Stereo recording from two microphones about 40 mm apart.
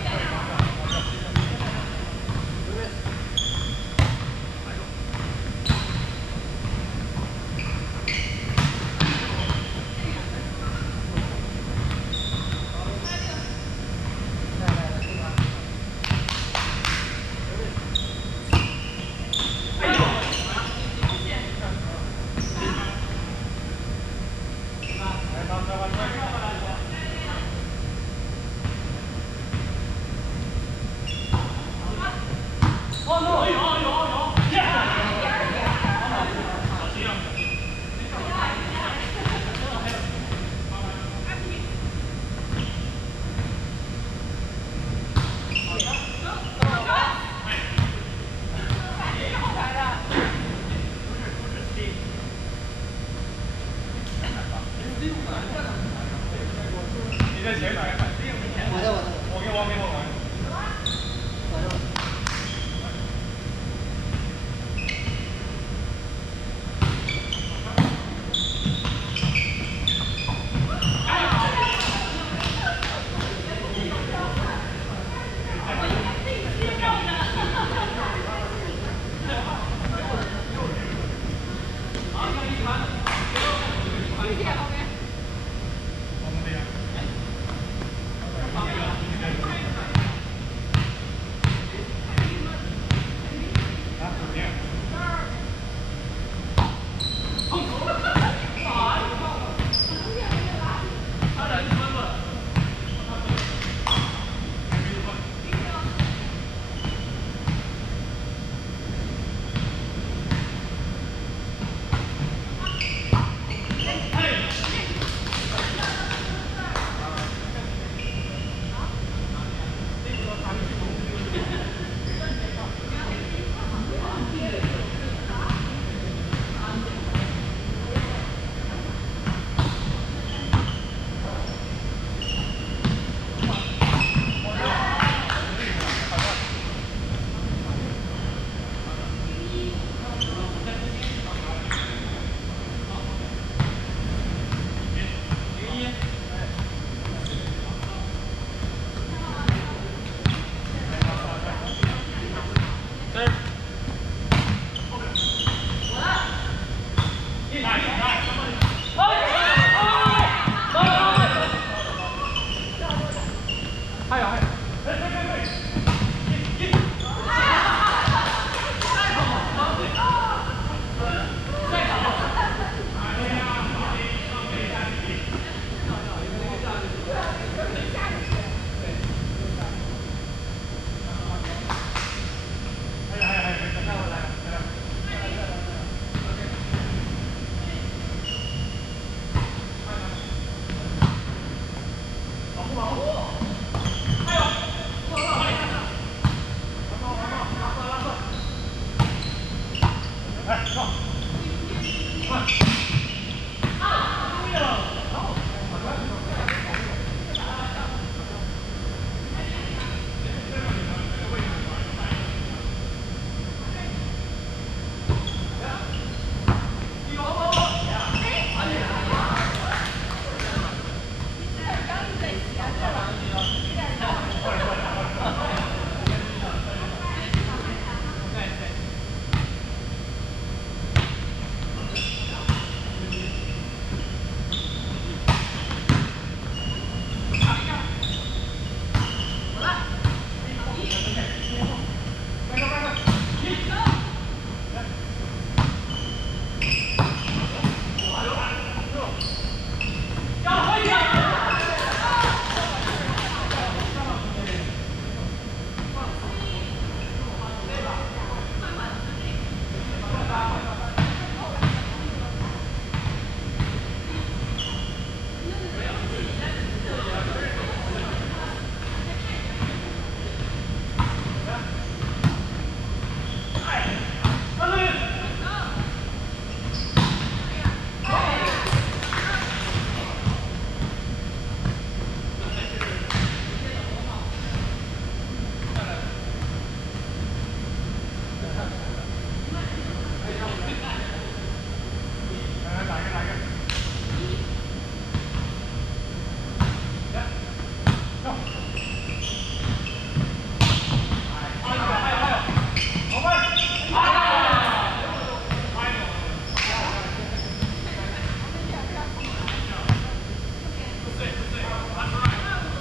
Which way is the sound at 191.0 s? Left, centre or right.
Centre.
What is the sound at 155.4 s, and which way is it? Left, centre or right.
Basketball bounce, left.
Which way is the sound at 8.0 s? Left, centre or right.
Left.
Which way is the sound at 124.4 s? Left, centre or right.
Left.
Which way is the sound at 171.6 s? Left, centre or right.
Left.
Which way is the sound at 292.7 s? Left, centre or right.
Left.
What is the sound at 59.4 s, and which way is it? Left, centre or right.
Vehicle, centre.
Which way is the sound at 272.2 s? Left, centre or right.
Centre.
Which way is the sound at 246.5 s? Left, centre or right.
Left.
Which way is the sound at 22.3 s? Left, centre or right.
Left.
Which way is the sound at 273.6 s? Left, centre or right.
Left.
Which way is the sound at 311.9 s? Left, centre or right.
Centre.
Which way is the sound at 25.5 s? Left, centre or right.
Left.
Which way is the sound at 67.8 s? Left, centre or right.
Centre.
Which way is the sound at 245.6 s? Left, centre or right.
Left.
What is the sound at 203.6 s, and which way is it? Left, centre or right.
Slam, left.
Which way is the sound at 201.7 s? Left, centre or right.
Left.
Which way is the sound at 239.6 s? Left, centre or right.
Left.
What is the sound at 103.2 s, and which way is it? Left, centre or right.
Music, left.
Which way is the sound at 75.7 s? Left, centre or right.
Left.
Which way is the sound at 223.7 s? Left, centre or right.
Left.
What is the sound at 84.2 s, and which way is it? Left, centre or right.
Vehicle, left.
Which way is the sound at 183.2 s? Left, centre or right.
Left.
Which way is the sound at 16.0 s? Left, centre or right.
Centre.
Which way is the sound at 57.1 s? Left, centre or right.
Centre.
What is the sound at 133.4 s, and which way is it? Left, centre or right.
Basketball bounce, left.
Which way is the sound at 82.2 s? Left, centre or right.
Left.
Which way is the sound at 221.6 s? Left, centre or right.
Left.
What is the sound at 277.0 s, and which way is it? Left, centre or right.
Basketball bounce, left.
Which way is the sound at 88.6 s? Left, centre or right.
Left.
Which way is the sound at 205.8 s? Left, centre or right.
Left.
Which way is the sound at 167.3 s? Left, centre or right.
Left.